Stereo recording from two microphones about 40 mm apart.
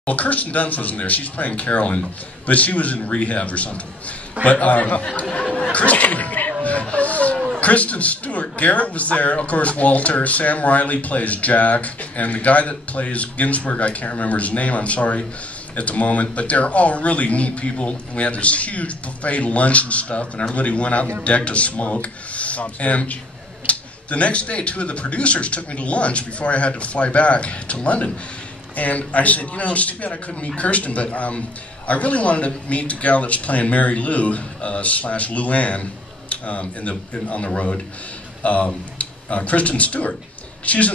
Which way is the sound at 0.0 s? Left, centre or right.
Left.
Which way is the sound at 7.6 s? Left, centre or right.
Left.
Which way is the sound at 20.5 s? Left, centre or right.
Left.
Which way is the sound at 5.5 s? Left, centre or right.
Left.